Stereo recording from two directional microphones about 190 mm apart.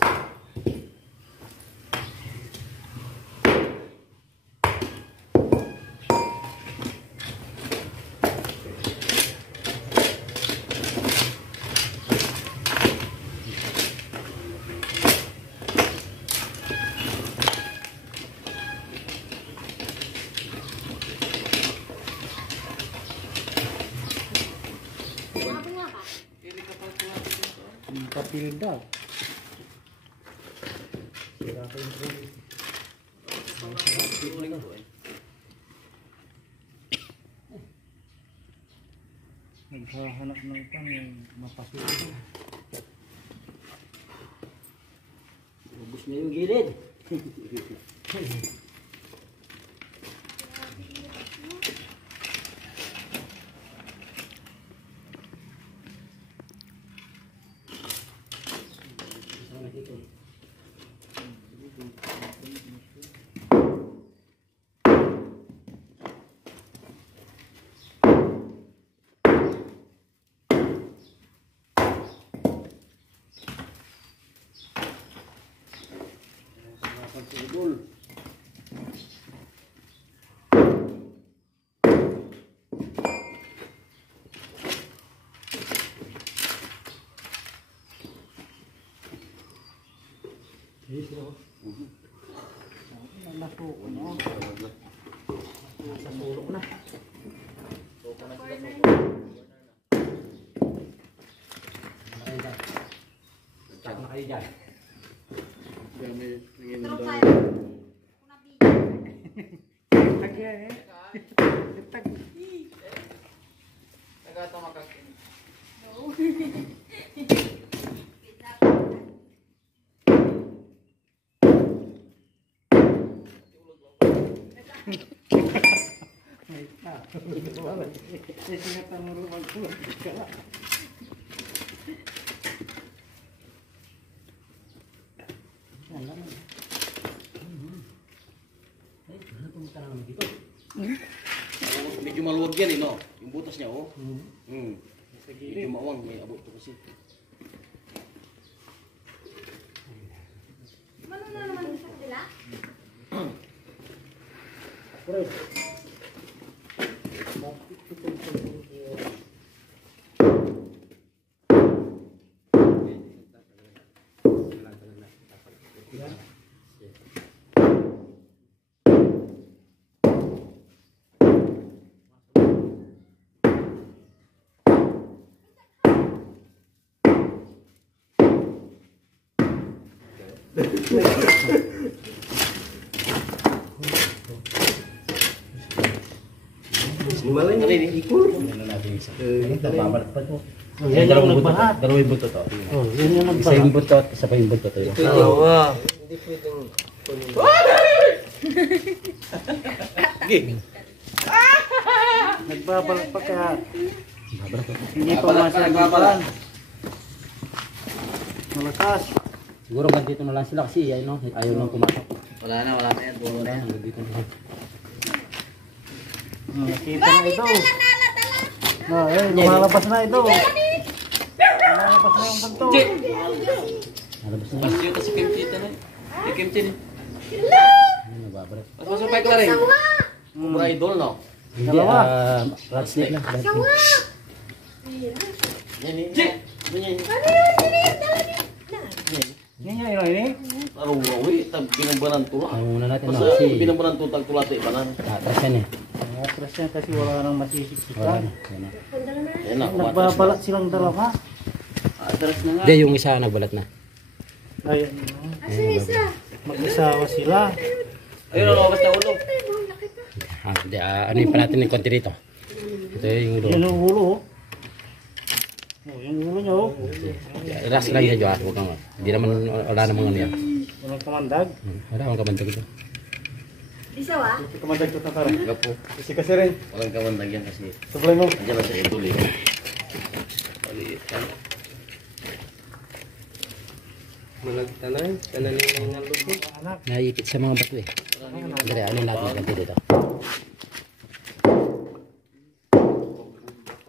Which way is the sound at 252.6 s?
45° right (ahead or behind).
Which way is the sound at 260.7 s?
55° right (ahead or behind).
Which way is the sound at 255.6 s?
35° right (ahead or behind).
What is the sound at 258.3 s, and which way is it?
Speech, 50° right (ahead or behind).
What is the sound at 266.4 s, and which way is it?
Speech, 40° right (ahead or behind).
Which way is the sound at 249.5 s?
25° right (ahead or behind).